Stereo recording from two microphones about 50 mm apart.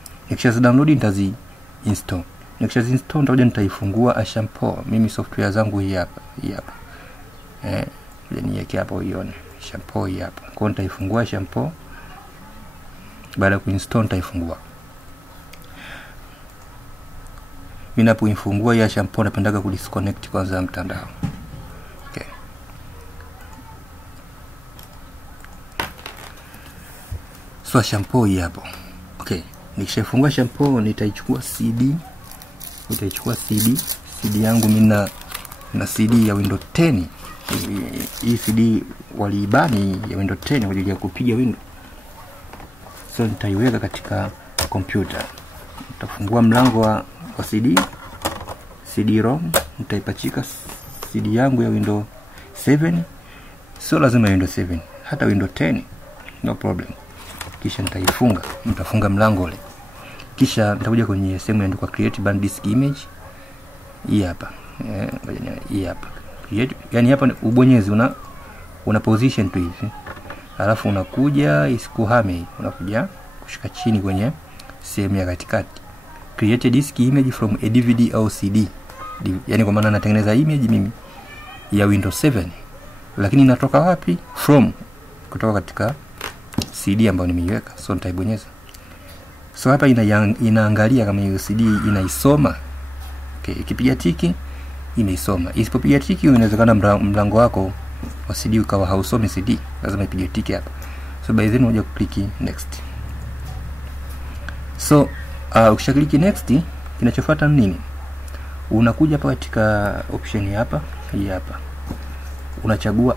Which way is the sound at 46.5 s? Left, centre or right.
Left.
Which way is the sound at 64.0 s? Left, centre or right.
Centre.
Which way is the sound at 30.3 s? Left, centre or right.
Centre.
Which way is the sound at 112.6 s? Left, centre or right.
Right.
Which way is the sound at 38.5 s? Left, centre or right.
Left.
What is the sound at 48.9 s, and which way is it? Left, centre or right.
Speech, left.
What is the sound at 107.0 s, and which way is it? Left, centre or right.
Speech, centre.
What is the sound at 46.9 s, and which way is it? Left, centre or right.
Speech, left.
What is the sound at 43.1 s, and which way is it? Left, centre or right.
Speech, left.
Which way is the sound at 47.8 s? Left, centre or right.
Left.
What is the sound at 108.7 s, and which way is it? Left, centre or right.
Speech, centre.